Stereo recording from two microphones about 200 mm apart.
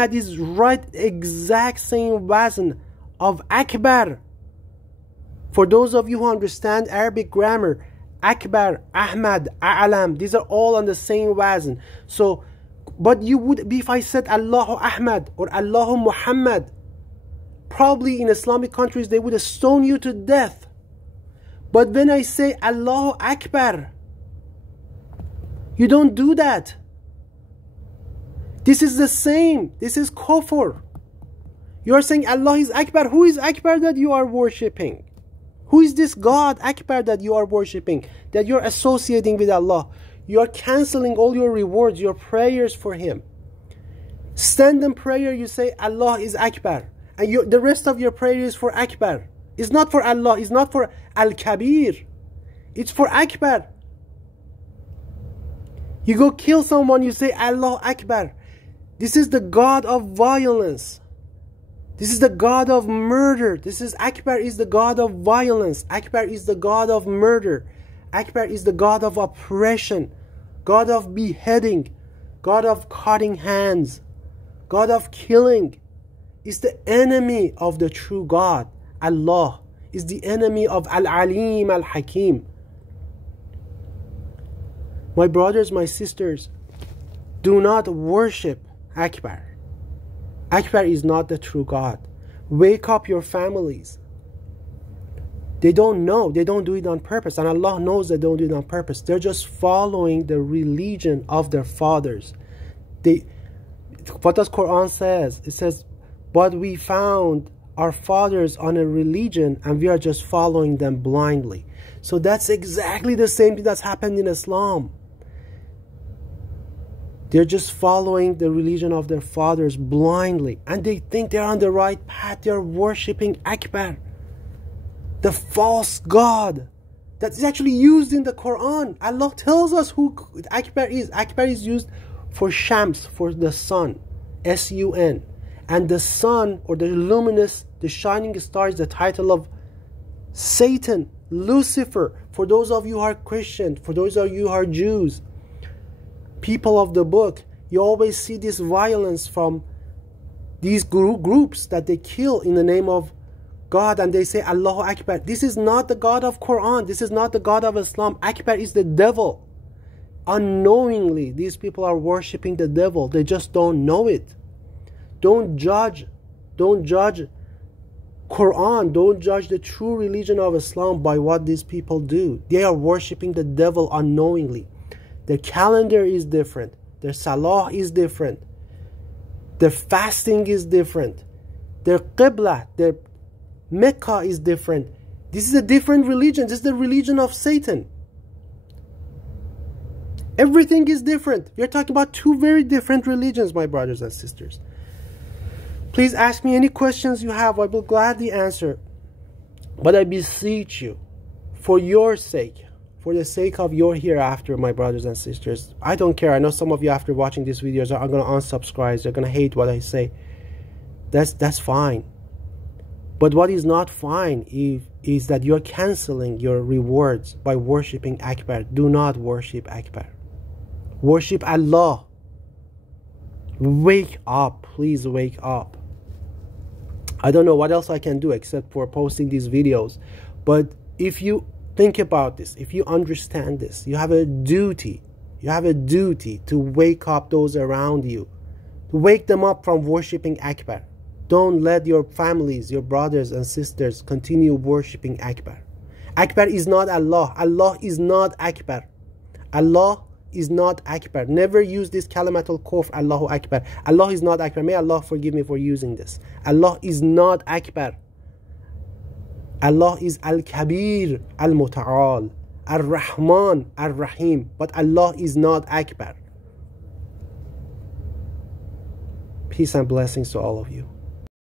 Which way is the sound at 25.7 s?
10° right (ahead or behind).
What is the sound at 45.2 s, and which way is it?
A woman's voice, 10° right (ahead or behind).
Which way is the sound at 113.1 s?
10° right (ahead or behind).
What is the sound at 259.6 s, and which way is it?
Speech, 15° right (ahead or behind).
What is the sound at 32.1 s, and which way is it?
Speech, 10° right (ahead or behind).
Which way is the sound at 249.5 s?
15° right (ahead or behind).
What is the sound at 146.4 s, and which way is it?
Speech, 10° right (ahead or behind).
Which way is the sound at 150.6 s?
10° right (ahead or behind).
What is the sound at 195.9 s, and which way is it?
Speech, 10° right (ahead or behind).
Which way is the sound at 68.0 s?
15° right (ahead or behind).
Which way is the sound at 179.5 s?
10° right (ahead or behind).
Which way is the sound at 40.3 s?
15° right (ahead or behind).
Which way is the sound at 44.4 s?
15° right (ahead or behind).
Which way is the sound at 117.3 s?
15° right (ahead or behind).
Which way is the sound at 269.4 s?
10° right (ahead or behind).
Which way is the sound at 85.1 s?
10° right (ahead or behind).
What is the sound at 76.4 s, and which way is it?
Speech, 20° right (ahead or behind).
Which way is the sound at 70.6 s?
10° right (ahead or behind).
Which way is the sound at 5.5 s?
10° right (ahead or behind).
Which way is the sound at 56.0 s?
5° right (ahead or behind).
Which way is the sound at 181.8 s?
10° right (ahead or behind).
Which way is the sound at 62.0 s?
15° right (ahead or behind).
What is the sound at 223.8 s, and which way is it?
Speech, 10° right (ahead or behind).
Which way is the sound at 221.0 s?
10° right (ahead or behind).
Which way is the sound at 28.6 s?
10° right (ahead or behind).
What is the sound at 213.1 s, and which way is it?
Speech, 10° right (ahead or behind).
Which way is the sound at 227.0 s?
10° right (ahead or behind).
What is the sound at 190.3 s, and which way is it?
Speech, 20° right (ahead or behind).